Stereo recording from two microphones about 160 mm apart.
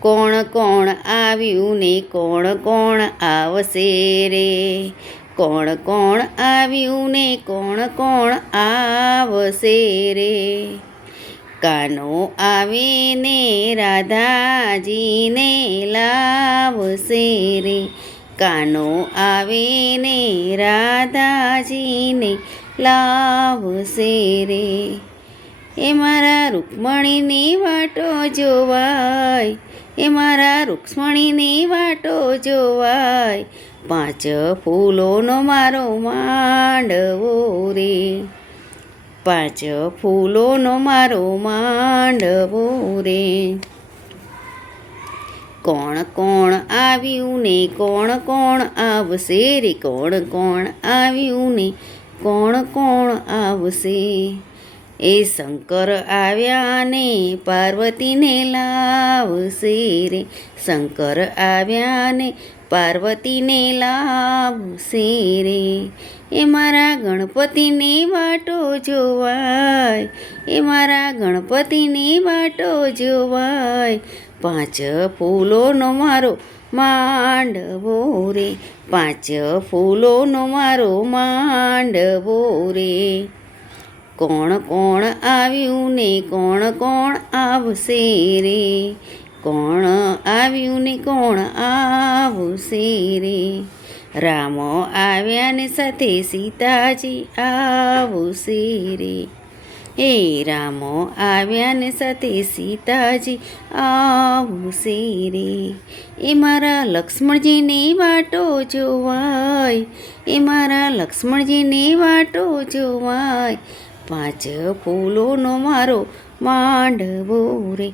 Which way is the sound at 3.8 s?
50° left (ahead or behind).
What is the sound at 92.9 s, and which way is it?
Music, 20° left (ahead or behind).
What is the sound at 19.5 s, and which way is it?
Music, 55° left (ahead or behind).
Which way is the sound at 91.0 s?
20° left (ahead or behind).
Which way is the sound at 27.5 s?
20° left (ahead or behind).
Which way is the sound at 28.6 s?
15° left (ahead or behind).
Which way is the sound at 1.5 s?
20° left (ahead or behind).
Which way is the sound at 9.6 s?
55° left (ahead or behind).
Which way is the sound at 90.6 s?
20° left (ahead or behind).